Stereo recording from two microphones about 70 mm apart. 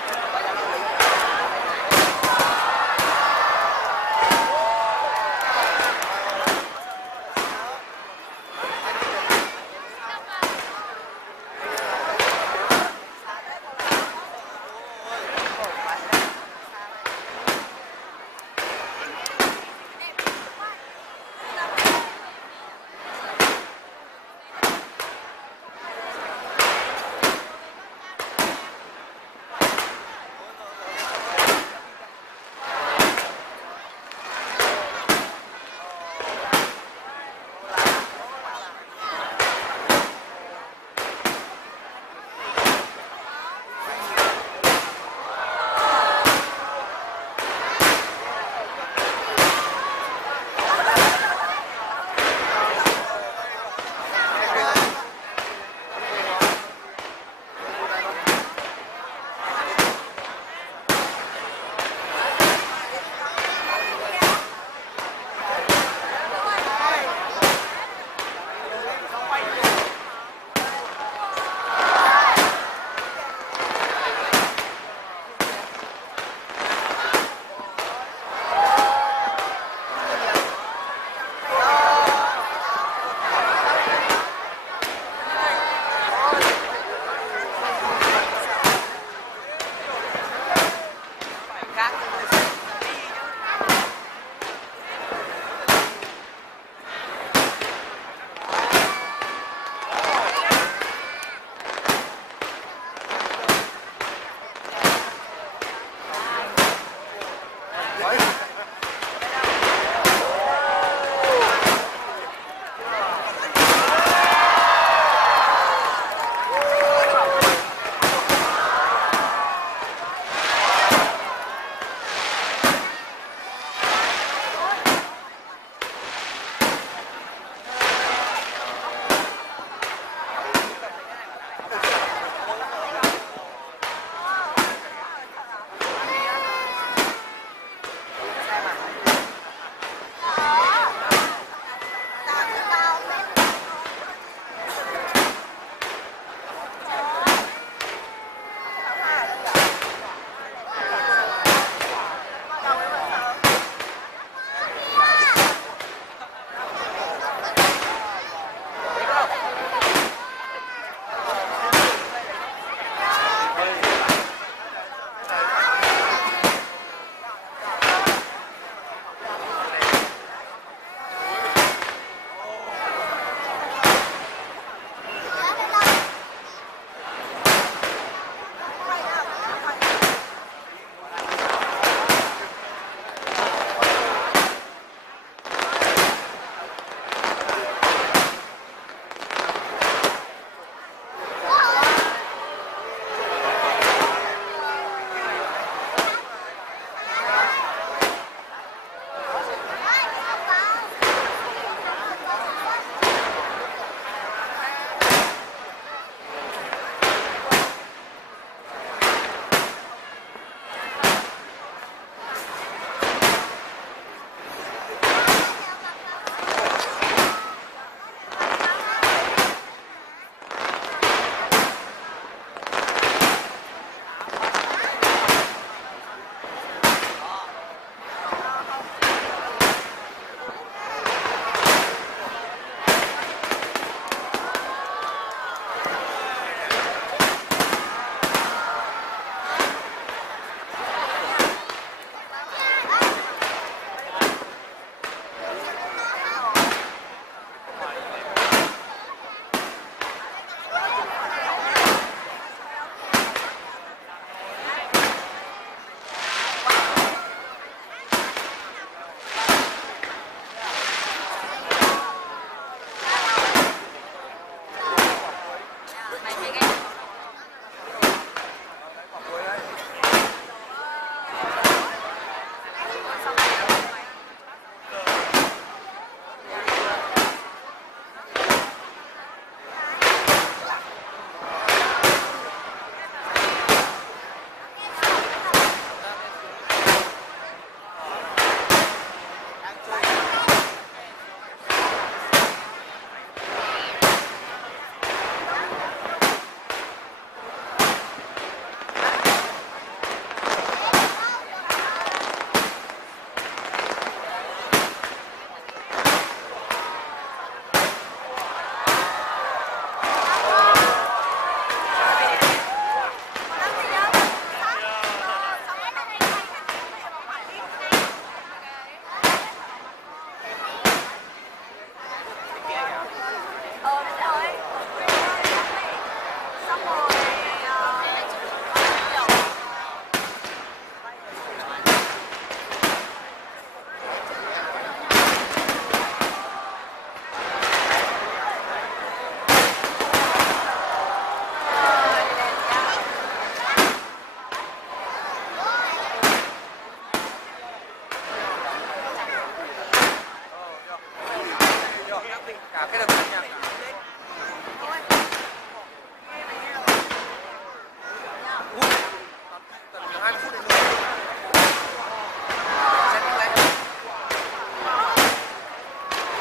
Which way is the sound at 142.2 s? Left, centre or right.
Left.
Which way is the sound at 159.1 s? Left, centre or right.
Centre.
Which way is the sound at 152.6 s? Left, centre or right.
Left.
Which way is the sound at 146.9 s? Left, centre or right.
Left.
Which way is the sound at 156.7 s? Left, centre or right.
Right.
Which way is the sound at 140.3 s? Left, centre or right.
Left.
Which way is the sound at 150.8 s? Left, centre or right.
Left.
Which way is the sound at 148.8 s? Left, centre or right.
Left.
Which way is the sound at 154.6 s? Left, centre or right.
Left.